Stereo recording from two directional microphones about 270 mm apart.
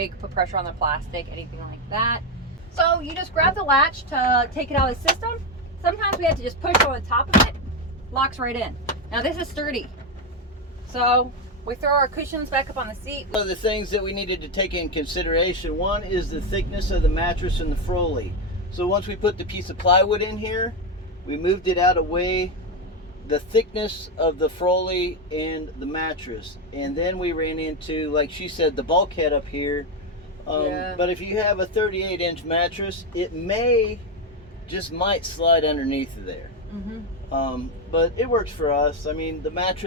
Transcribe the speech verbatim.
put pressure on the plastic, anything like that. So you just grab the latch to take it out of the system. Sometimes we have to just push on the top of it, locks right in. Now this is sturdy. So we throw our cushions back up on the seat. One of the things that we needed to take in consideration, one is the thickness of the mattress and the Froley. So once we put the piece of plywood in here, we moved it out of way, the thickness of the Froley and the mattress. And then we ran into, like she said, the bulkhead up here. Um, yeah. But if you have a thirty-eight inch mattress, it may, just might slide underneath of there. Mm-hmm. um, but it works for us. I mean, the mattress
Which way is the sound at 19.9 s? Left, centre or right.
Centre.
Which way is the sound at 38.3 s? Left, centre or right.
Centre.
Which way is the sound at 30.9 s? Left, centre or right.
Centre.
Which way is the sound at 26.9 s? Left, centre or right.
Centre.